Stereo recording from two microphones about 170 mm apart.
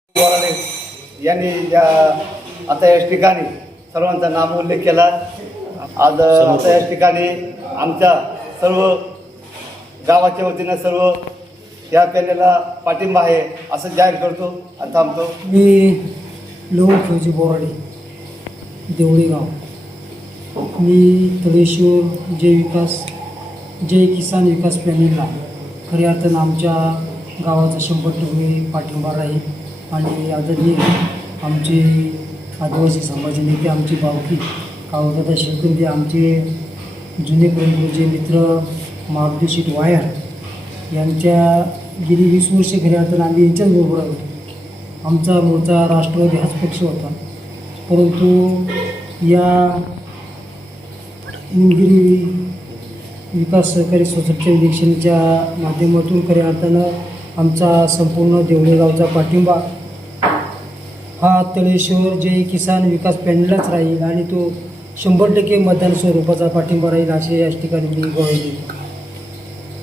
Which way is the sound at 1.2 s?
15° right (ahead or behind).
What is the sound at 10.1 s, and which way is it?
A man's voice, 15° right (ahead or behind).